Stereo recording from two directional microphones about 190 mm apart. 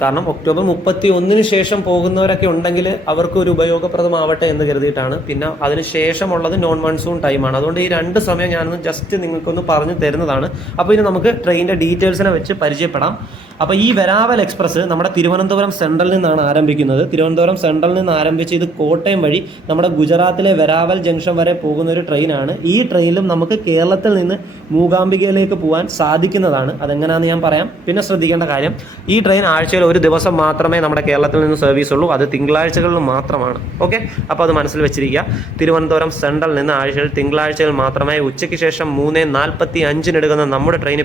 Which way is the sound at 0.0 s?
10° left (ahead or behind).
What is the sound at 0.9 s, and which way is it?
A man's voice, 30° left (ahead or behind).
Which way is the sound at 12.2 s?
20° right (ahead or behind).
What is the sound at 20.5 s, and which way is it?
A man's voice, 25° right (ahead or behind).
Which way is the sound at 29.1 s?
25° left (ahead or behind).